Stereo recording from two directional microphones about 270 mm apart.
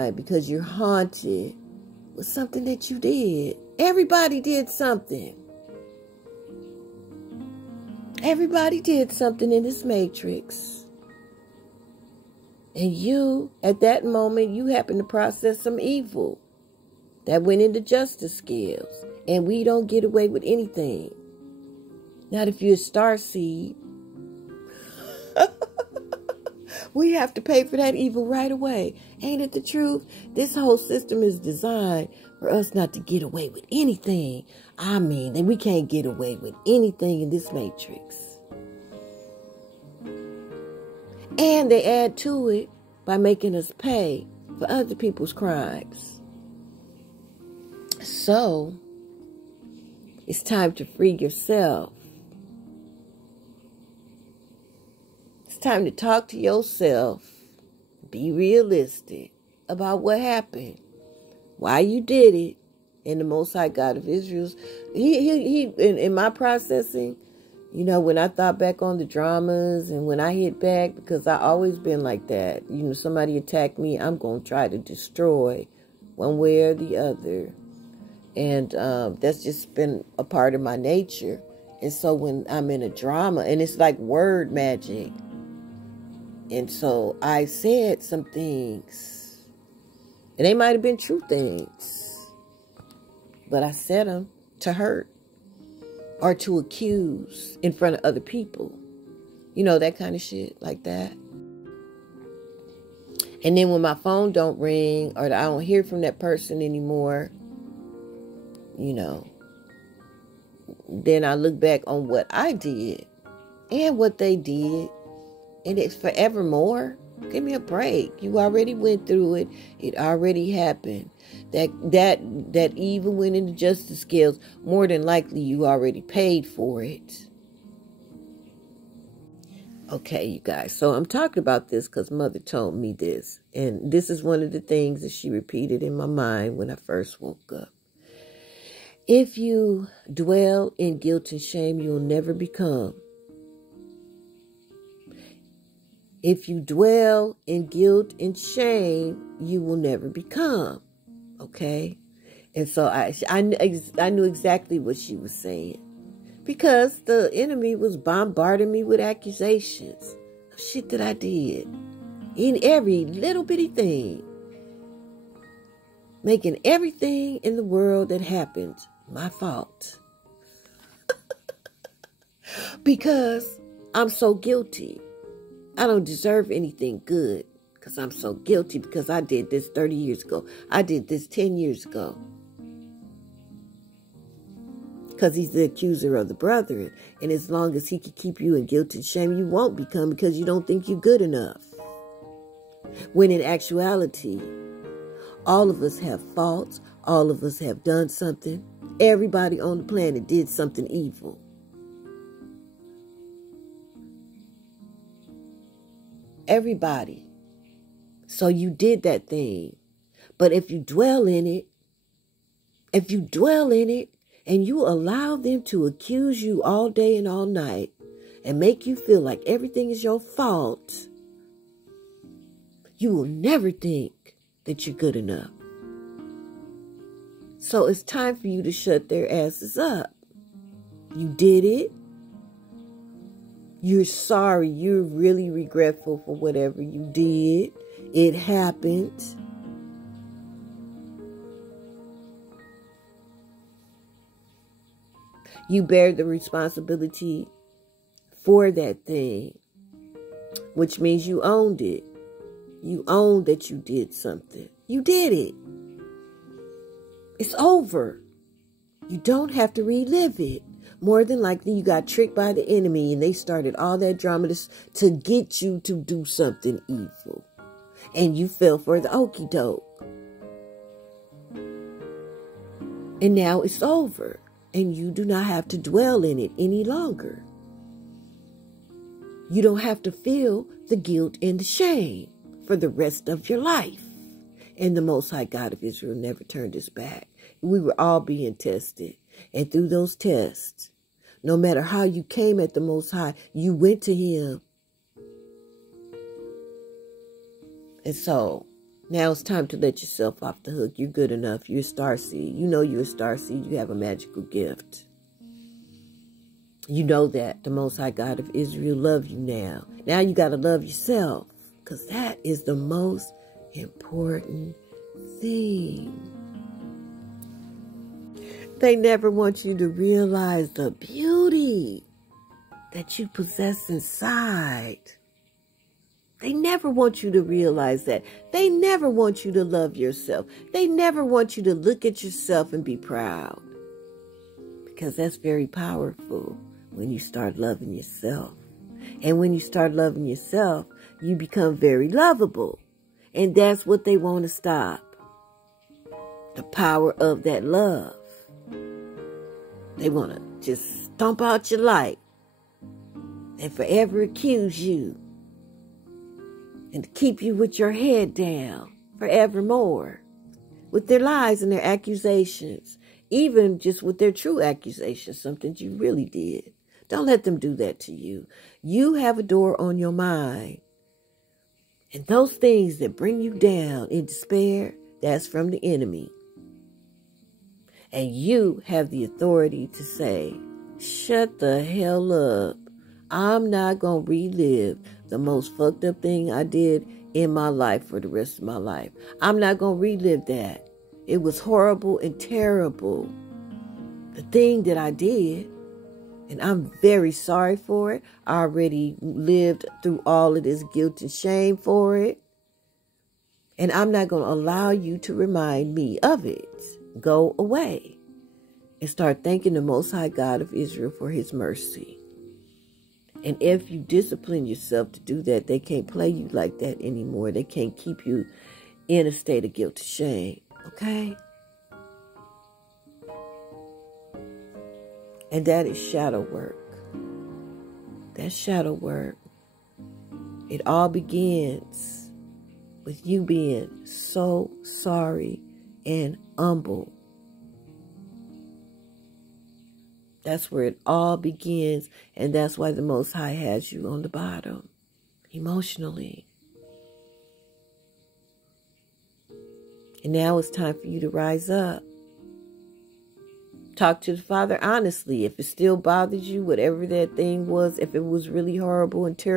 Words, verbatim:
because you're haunted with something that you did. Everybody did something. Everybody did something in this matrix. And you, at that moment, you happen to process some evil that went into justice skills. And we don't get away with anything. Not if you're a starseed. We have to pay for that evil right away. Ain't it the truth? This whole system is designed for us not to get away with anything. I mean, that we can't get away with anything in this matrix. And they add to it by making us pay for other people's crimes. So, it's time to free yourself. Time to talk to yourself. Be realistic about what happened, why you did it. And the Most High God of Israel, he, he, he in, in my processing, you know, when I thought back on the dramas and when I hit back, because I always been like that. You know, somebody attacked me, I'm going to try to destroy one way or the other. And um, that's just been a part of my nature. And so when I'm in a drama, and it's like word magic. And so I said some things, and they might have been true things, but I said them to hurt or to accuse in front of other people. You know, that kind of shit like that. And then when my phone don't ring or I don't hear from that person anymore, you know, then I look back on what I did and what they did. And it's forevermore. Give me a break. You already went through it. It already happened. That that that evil went into justice scales. More than likely, you already paid for it. Okay, you guys. So I'm talking about this because Mother told me this. And this is one of the things that she repeated in my mind when I first woke up. If you dwell in guilt and shame, you'll never become. If you dwell in guilt and shame, you will never become. Okay? And so I, I, I knew exactly what she was saying. Because the enemy was bombarding me with accusations of shit that I did. In every little bitty thing. Making everything in the world that happened my fault. Because I'm so guilty. I don't deserve anything good because I'm so guilty because I did this thirty years ago. I did this ten years ago. Because he's the accuser of the brethren. And as long as he can keep you in guilt and shame, you won't become because you don't think you're good enough. When in actuality, all of us have faults. All of us have done something. Everybody on the planet did something evil. Everybody. So you did that thing. But if you dwell in it, if you dwell in it and you allow them to accuse you all day and all night and make you feel like everything is your fault, you will never think that you're good enough. So it's time for you to shut their asses up. You did it. You're sorry. You're really regretful for whatever you did. It happened. You bear the responsibility for that thing, which means you owned it. You owned that you did something. You did it. It's over. You don't have to relive it. More than likely, you got tricked by the enemy and they started all that drama to, to get you to do something evil. And you fell for the okie doke. And now it's over. And you do not have to dwell in it any longer. You don't have to feel the guilt and the shame for the rest of your life. And the Most High God of Israel never turned his back. We were all being tested. And through those tests, no matter how you came at the Most High, you went to him. And so now it's time to let yourself off the hook. You're good enough. You're a starseed. You know you're a starseed. You have a magical gift. You know that the Most High God of Israel loves you now. Now you got to love yourself, because that is the most important thing. They never want you to realize the beauty that you possess inside. They never want you to realize that. They never want you to love yourself. They never want you to look at yourself and be proud. Because that's very powerful when you start loving yourself. And when you start loving yourself, you become very lovable. And that's what they want to stop. The power of that love. They want to just stomp out your light and forever accuse you and keep you with your head down forevermore with their lies and their accusations, even just with their true accusations, something you really did. Don't let them do that to you. You have a door on your mind. And those things that bring you down in despair, that's from the enemy. And you have the authority to say, shut the hell up. I'm not going to relive the most fucked up thing I did in my life for the rest of my life. I'm not going to relive that. It was horrible and terrible. The thing that I did. And I'm very sorry for it. I already lived through all of this guilt and shame for it. And I'm not going to allow you to remind me of it. Go away and start thanking the Most High God of Israel for his mercy. And if you discipline yourself to do that, they can't play you like that anymore. They can't keep you in a state of guilt and shame. Okay? And that is shadow work. That's shadow work. It all begins with you being so sorry and humble. That's where it all begins. And that's why the Most High has you on the bottom. Emotionally. And now it's time for you to rise up. Talk to the Father honestly. If it still bothers you, whatever that thing was, if it was really horrible and terrible.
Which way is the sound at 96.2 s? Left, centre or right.
Centre.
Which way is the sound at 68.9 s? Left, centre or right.
Centre.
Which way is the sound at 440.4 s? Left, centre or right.
Centre.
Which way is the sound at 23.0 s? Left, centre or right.
Centre.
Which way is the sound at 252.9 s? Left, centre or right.
Centre.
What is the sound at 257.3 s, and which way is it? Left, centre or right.
Speech, centre.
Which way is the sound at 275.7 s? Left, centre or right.
Centre.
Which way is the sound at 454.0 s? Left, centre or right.
Centre.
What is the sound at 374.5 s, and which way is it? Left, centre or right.
Speech, centre.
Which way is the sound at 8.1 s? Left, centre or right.
Centre.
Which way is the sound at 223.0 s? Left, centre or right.
Centre.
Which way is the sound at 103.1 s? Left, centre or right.
Centre.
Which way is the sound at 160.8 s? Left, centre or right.
Centre.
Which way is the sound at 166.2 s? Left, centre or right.
Centre.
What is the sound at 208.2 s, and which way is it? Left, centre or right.
Speech, centre.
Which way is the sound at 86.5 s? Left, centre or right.
Centre.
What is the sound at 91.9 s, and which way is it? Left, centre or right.
Music, centre.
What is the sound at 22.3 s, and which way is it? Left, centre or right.
A woman's voice, centre.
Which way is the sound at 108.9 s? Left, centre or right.
Centre.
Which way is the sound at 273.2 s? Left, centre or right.
Centre.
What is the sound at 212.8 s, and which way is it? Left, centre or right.
Speech, centre.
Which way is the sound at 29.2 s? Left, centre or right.
Centre.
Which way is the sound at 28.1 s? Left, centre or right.
Left.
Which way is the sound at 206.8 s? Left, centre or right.
Centre.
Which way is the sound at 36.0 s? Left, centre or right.
Centre.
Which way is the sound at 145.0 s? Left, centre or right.
Centre.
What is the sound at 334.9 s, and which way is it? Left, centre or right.
Speech, centre.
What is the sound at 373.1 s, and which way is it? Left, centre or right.
Speech, centre.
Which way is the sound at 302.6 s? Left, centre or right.
Centre.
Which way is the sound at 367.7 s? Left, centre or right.
Centre.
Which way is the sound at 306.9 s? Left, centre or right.
Centre.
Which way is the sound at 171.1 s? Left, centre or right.
Centre.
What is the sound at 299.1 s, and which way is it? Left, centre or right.
Speech, centre.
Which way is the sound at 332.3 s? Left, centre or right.
Centre.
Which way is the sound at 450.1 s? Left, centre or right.
Centre.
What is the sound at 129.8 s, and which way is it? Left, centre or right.
Speech, centre.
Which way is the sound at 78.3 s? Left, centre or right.
Centre.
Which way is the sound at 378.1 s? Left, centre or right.
Centre.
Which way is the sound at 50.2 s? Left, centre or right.
Centre.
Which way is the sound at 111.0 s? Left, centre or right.
Centre.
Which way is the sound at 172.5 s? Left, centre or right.
Centre.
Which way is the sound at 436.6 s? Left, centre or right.
Centre.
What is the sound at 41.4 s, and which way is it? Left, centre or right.
A woman's voice, centre.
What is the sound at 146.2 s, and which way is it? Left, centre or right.
A woman's voice, centre.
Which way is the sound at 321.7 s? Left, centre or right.
Centre.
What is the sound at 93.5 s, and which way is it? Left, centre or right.
Speech, centre.